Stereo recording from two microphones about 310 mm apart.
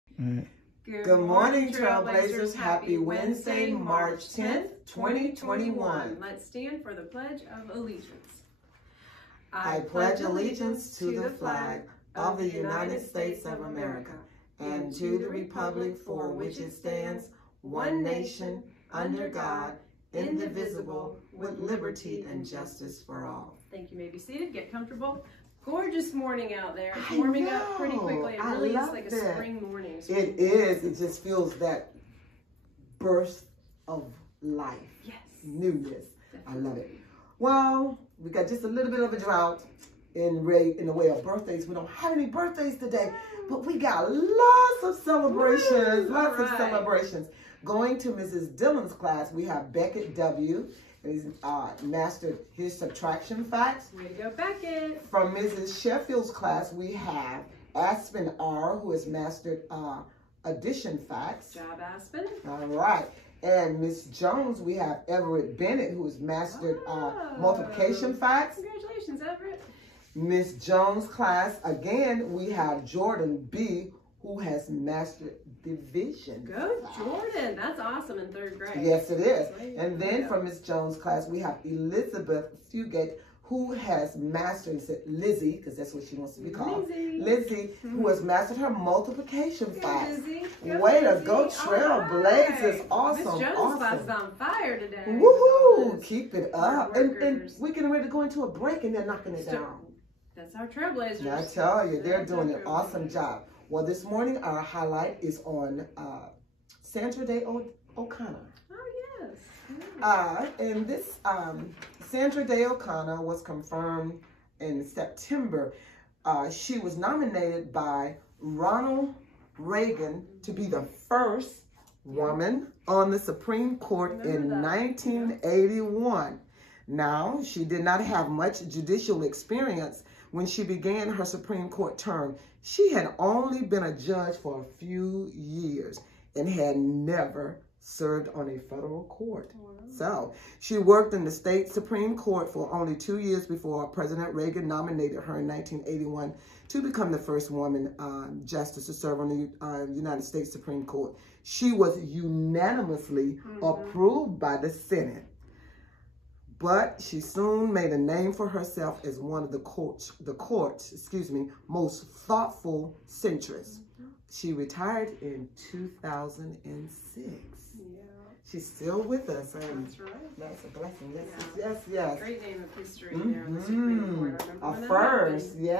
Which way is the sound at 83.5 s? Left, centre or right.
Centre.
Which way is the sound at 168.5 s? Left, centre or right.
Centre.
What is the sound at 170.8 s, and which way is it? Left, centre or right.
Speech, centre.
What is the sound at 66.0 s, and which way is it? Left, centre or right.
Speech, centre.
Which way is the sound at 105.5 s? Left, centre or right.
Centre.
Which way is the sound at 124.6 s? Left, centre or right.
Centre.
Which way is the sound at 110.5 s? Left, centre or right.
Centre.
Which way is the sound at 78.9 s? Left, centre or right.
Centre.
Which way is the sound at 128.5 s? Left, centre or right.
Centre.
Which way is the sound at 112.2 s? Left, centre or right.
Centre.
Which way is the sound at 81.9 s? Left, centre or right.
Centre.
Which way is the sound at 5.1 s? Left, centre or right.
Centre.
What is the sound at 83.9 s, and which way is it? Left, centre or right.
A woman's voice, centre.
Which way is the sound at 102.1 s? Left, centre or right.
Centre.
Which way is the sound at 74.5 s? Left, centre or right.
Centre.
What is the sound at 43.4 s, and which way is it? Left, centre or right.
Speech, centre.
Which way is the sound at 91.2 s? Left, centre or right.
Centre.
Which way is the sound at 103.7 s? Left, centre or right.
Centre.